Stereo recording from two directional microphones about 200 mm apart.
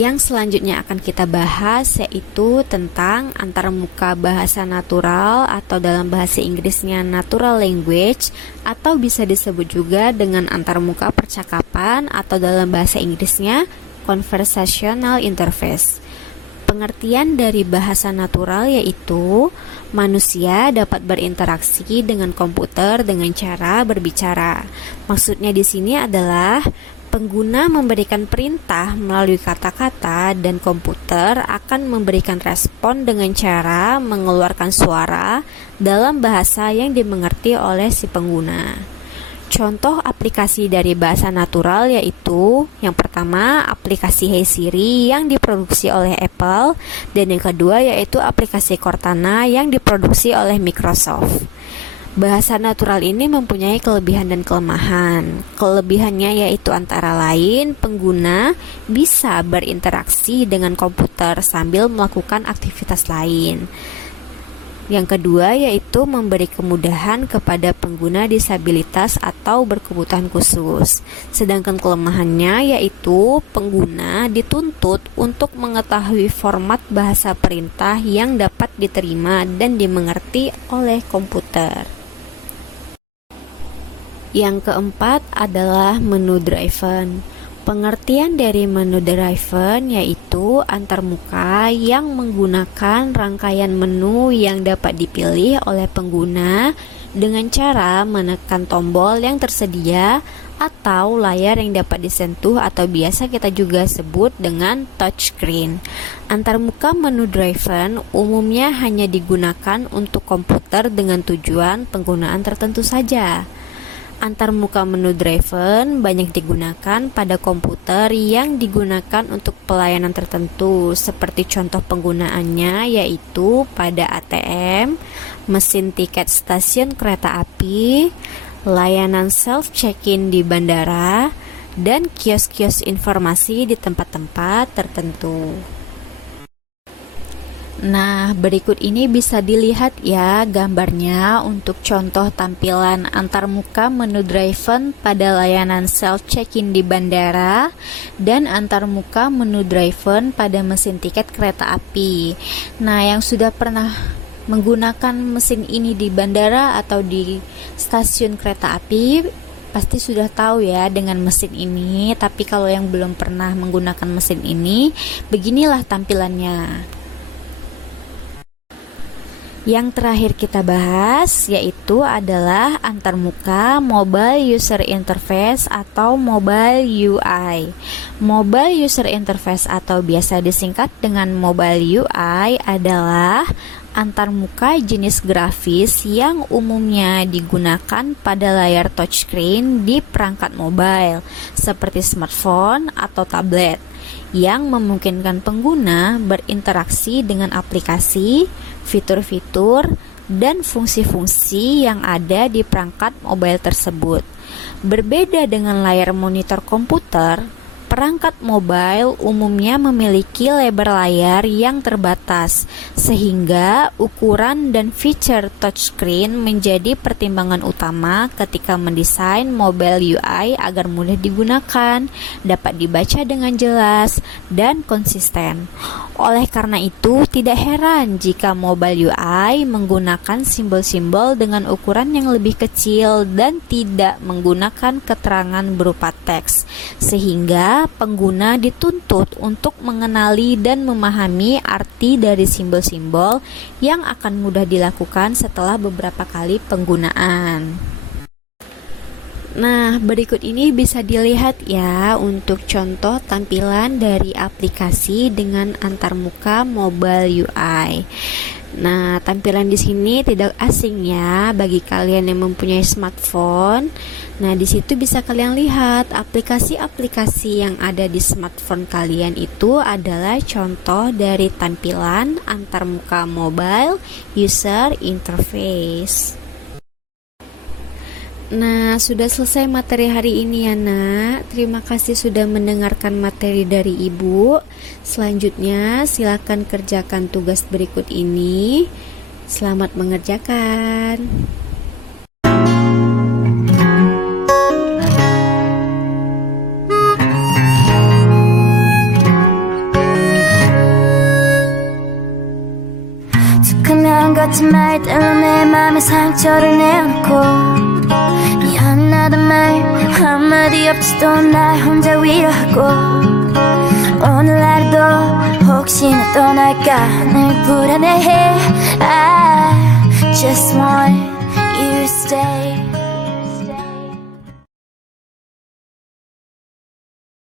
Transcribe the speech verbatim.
Yang selanjutnya akan kita bahas yaitu tentang antarmuka bahasa natural atau dalam bahasa Inggrisnya natural language, atau bisa disebut juga dengan antarmuka percakapan atau dalam bahasa Inggrisnya conversational interface. Pengertian dari bahasa natural yaitu manusia dapat berinteraksi dengan komputer dengan cara berbicara. Maksudnya di sini adalah pengguna memberikan perintah melalui kata-kata dan komputer akan memberikan respon dengan cara mengeluarkan suara dalam bahasa yang dimengerti oleh si pengguna. Contoh aplikasi dari bahasa natural yaitu yang pertama aplikasi Hey Siri yang diproduksi oleh Apple, dan yang kedua yaitu aplikasi Cortana yang diproduksi oleh Microsoft. Bahasa natural ini mempunyai kelebihan dan kelemahan. Kelebihannya yaitu antara lain pengguna bisa berinteraksi dengan komputer sambil melakukan aktivitas lain. Yang kedua yaitu memberi kemudahan kepada pengguna disabilitas atau berkebutuhan khusus. Sedangkan kelemahannya yaitu pengguna dituntut untuk mengetahui format bahasa perintah yang dapat diterima dan dimengerti oleh komputer. Yang keempat adalah menu driven. Pengertian dari menu driven yaitu antarmuka yang menggunakan rangkaian menu yang dapat dipilih oleh pengguna dengan cara menekan tombol yang tersedia atau layar yang dapat disentuh atau biasa kita juga sebut dengan touchscreen. Antarmuka menu driven umumnya hanya digunakan untuk komputer dengan tujuan penggunaan tertentu saja. Antarmuka menu driven banyak digunakan pada komputer yang digunakan untuk pelayanan tertentu, seperti contoh penggunaannya yaitu pada A T M, mesin tiket stasiun kereta api, layanan self-check-in di bandara, dan kios-kios informasi di tempat-tempat tertentu. Nah, berikut ini bisa dilihat ya gambarnya untuk contoh tampilan antarmuka menu driven pada layanan self-check-in di bandara dan antarmuka menu driven pada mesin tiket kereta api. Nah, yang sudah pernah menggunakan mesin ini di bandara atau di stasiun kereta api pasti sudah tahu ya dengan mesin ini. Tapi kalau yang belum pernah menggunakan mesin ini, beginilah tampilannya. Yang terakhir kita bahas yaitu adalah antarmuka Mobile User Interface atau Mobile U I. Mobile User Interface atau biasa disingkat dengan Mobile U I adalah antarmuka jenis grafis yang umumnya digunakan pada layar touchscreen di perangkat mobile seperti smartphone atau tablet, yang memungkinkan pengguna berinteraksi dengan aplikasi, fitur-fitur, dan fungsi-fungsi yang ada di perangkat mobile tersebut. Berbeda dengan layar monitor komputer, perangkat mobile umumnya memiliki lebar layar yang terbatas, sehingga ukuran dan fitur touchscreen menjadi pertimbangan utama ketika mendesain mobile U I agar mudah digunakan, dapat dibaca dengan jelas, dan konsisten. Oleh karena itu, tidak heran jika mobile U I menggunakan simbol-simbol dengan ukuran yang lebih kecil dan tidak menggunakan keterangan berupa teks, sehingga pengguna dituntut untuk mengenali dan memahami arti dari simbol-simbol yang akan mudah dilakukan setelah beberapa kali penggunaan. Nah, berikut ini bisa dilihat ya untuk contoh tampilan dari aplikasi dengan antarmuka mobile U I. Nah, tampilan di sini tidak asing ya bagi kalian yang mempunyai smartphone. Nah, di situ bisa kalian lihat aplikasi-aplikasi yang ada di smartphone kalian itu adalah contoh dari tampilan antarmuka mobile user interface. Nah, sudah selesai materi hari ini ya nak. Terima kasih sudah mendengarkan materi dari ibu. Selanjutnya silakan kerjakan tugas berikut ini. Selamat mengerjakan. 같은 말 때문에 맘에 상처를 내놓고 미안하단 말 한마디 없이도 날 혼자 위로하고 오늘 하루도 혹시나 떠날까 늘 불안해해 I just want you to stay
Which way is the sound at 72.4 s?
45° left (ahead or behind).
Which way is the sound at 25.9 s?
40° left (ahead or behind).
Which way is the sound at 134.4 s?
45° left (ahead or behind).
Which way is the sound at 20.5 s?
50° left (ahead or behind).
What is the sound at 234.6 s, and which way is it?
Speech, 40° left (ahead or behind).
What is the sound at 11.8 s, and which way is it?
A woman's voice, 50° left (ahead or behind).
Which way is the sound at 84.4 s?
55° left (ahead or behind).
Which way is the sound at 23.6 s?
45° left (ahead or behind).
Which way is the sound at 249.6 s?
45° left (ahead or behind).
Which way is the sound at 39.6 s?
45° left (ahead or behind).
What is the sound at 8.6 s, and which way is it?
A woman's voice, 40° left (ahead or behind).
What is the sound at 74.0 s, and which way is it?
A woman's voice, 45° left (ahead or behind).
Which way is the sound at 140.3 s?
45° left (ahead or behind).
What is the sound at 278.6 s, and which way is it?
Speech, 45° left (ahead or behind).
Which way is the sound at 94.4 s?
45° left (ahead or behind).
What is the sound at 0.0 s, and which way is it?
A woman's voice, 45° left (ahead or behind).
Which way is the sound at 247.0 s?
50° left (ahead or behind).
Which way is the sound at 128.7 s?
50° left (ahead or behind).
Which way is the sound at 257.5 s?
50° left (ahead or behind).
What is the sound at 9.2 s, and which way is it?
A woman's voice, 50° left (ahead or behind).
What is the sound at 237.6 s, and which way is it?
A woman's voice, 45° left (ahead or behind).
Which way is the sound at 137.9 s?
45° left (ahead or behind).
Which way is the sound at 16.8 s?
50° left (ahead or behind).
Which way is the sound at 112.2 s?
45° left (ahead or behind).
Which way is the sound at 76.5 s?
50° left (ahead or behind).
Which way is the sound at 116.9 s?
50° left (ahead or behind).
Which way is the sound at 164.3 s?
50° left (ahead or behind).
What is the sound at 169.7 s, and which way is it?
A woman's voice, 45° left (ahead or behind).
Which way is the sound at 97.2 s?
40° left (ahead or behind).